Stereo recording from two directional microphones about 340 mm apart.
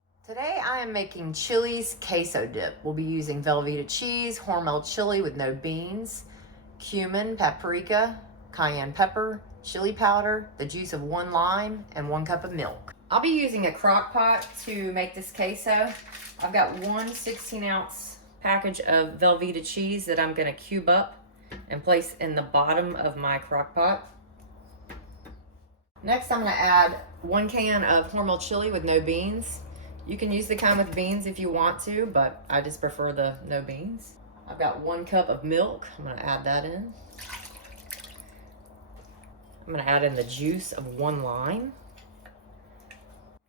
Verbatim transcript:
Today I am making Chili's queso dip. We'll be using Velveeta cheese, Hormel chili with no beans, cumin, paprika, cayenne pepper, chili powder, the juice of one lime, and one cup of milk. I'll be using a crock pot to make this queso. I've got one sixteen ounce package of Velveeta cheese that I'm gonna cube up and place in the bottom of my crock pot. Next, I'm gonna add one can of Hormel chili with no beans. You can use the kind with beans if you want to, but I just prefer the no beans. I've got one cup of milk. I'm gonna add that in. I'm gonna add in the juice of one lime.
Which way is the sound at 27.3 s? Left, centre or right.
Right.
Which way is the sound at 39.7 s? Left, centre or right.
Centre.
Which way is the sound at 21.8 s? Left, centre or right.
Right.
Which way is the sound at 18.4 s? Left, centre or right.
Right.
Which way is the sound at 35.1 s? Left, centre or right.
Right.